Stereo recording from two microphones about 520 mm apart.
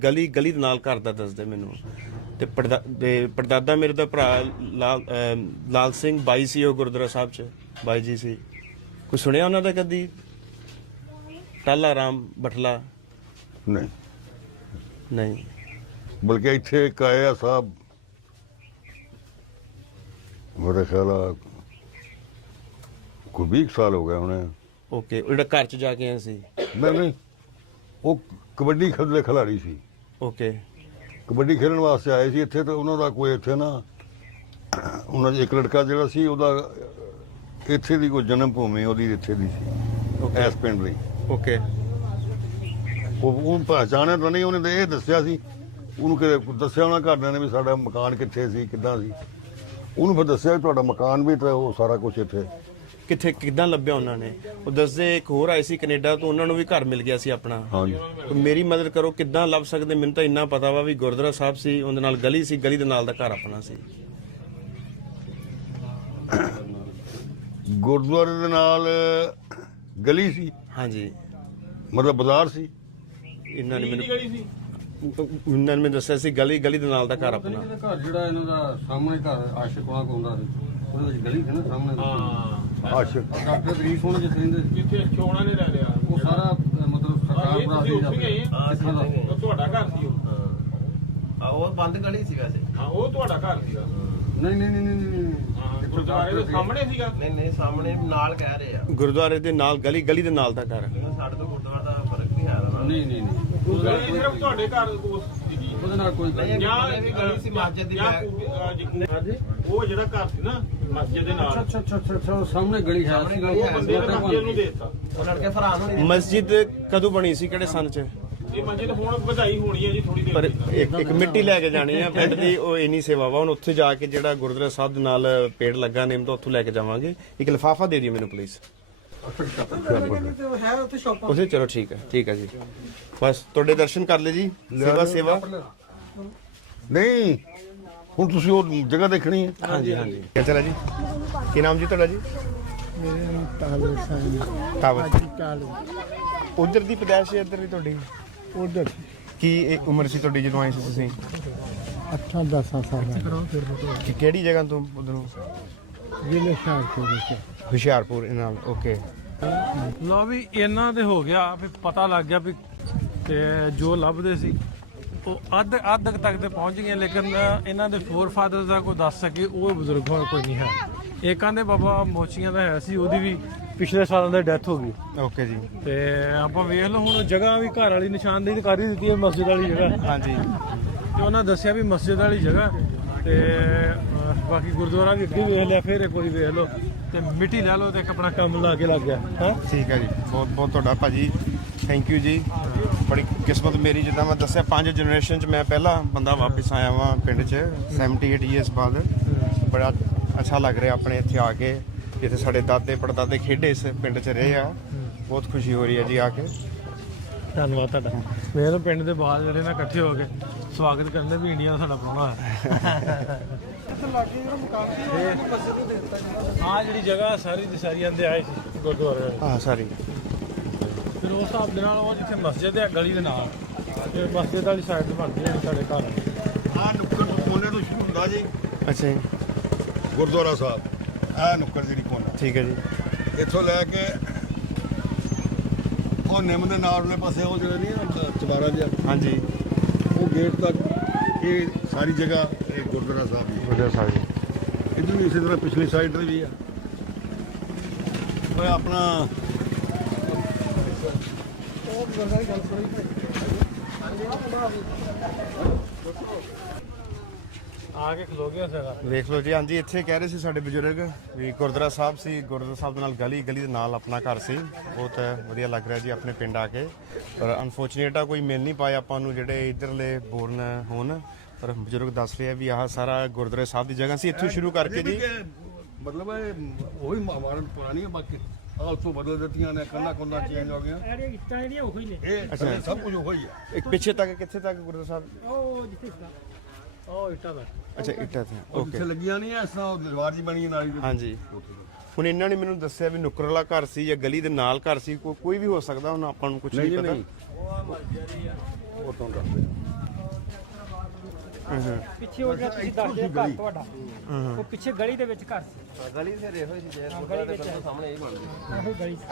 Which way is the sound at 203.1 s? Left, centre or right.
Right.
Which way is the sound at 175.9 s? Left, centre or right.
Left.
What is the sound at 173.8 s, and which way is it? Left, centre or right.
Speech, centre.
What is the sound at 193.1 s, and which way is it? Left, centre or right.
Speech, right.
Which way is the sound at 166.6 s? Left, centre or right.
Left.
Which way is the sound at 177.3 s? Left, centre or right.
Left.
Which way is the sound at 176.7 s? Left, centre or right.
Left.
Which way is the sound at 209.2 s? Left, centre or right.
Left.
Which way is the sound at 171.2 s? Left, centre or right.
Left.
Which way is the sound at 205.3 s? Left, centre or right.
Right.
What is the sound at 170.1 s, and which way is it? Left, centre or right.
Speech, left.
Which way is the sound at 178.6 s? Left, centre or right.
Centre.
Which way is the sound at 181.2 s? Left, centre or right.
Left.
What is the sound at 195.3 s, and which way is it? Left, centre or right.
Speech, right.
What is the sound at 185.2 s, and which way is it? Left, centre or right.
Speech, centre.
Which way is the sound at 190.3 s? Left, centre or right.
Right.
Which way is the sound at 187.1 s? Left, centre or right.
Left.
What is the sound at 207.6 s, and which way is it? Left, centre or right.
Speech, centre.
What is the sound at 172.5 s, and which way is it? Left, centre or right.
Speech, left.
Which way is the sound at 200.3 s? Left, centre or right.
Right.